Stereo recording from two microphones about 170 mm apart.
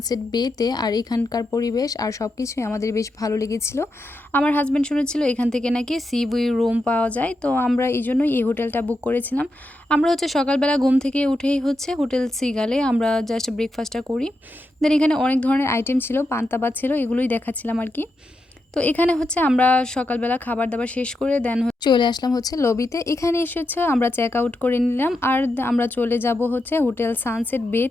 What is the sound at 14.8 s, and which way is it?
Speech, 5° left (ahead or behind).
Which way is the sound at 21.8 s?
25° left (ahead or behind).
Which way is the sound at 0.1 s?
25° left (ahead or behind).